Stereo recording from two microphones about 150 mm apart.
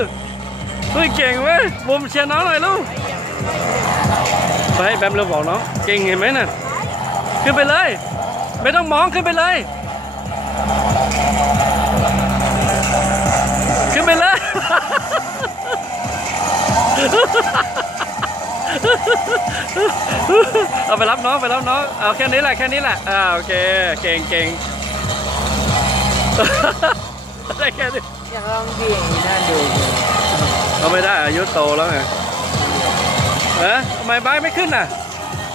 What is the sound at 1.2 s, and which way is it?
Speech, 10° right (ahead or behind).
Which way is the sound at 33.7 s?
10° right (ahead or behind).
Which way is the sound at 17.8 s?
5° right (ahead or behind).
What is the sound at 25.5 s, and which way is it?
Music, 35° left (ahead or behind).